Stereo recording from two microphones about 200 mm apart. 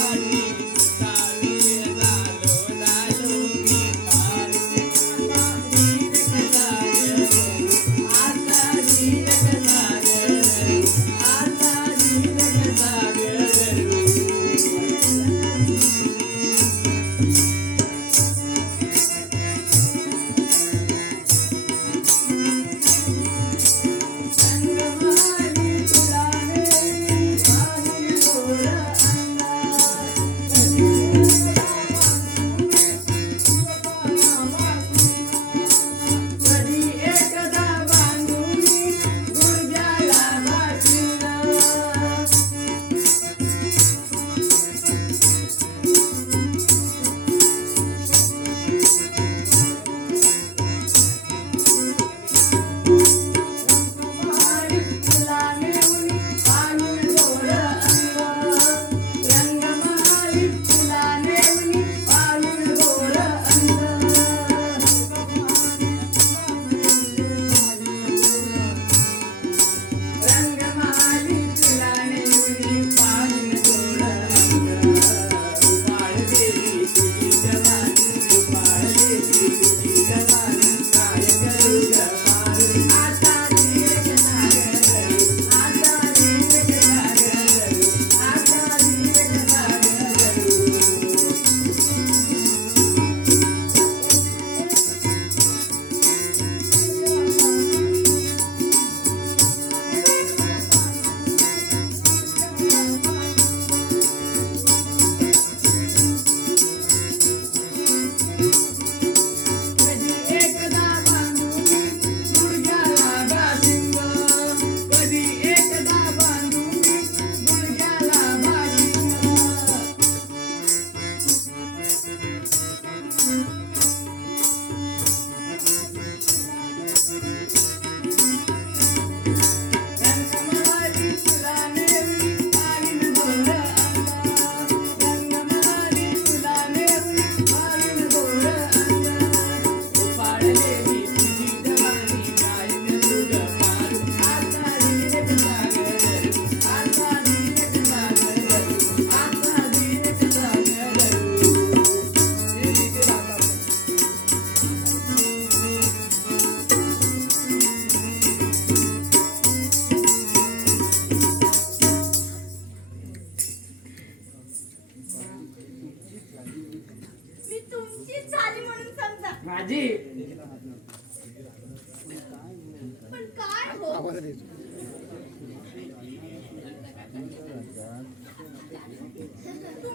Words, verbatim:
माझी पण काय हो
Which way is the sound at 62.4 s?
50° right (ahead or behind).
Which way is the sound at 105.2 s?
45° right (ahead or behind).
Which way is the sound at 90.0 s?
50° right (ahead or behind).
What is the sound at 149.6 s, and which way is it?
Music, 50° right (ahead or behind).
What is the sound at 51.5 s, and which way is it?
Music, 50° right (ahead or behind).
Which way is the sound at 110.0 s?
45° right (ahead or behind).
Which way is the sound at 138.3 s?
45° right (ahead or behind).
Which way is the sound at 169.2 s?
45° right (ahead or behind).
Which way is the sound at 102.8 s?
45° right (ahead or behind).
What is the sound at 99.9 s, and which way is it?
Music, 45° right (ahead or behind).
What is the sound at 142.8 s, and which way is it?
Music, 45° right (ahead or behind).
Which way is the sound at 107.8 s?
45° right (ahead or behind).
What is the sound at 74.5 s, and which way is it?
Music, 45° right (ahead or behind).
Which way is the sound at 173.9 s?
60° left (ahead or behind).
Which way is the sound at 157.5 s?
45° right (ahead or behind).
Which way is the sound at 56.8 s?
50° right (ahead or behind).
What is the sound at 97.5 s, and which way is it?
Music, 45° right (ahead or behind).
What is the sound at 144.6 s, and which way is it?
Music, 45° right (ahead or behind).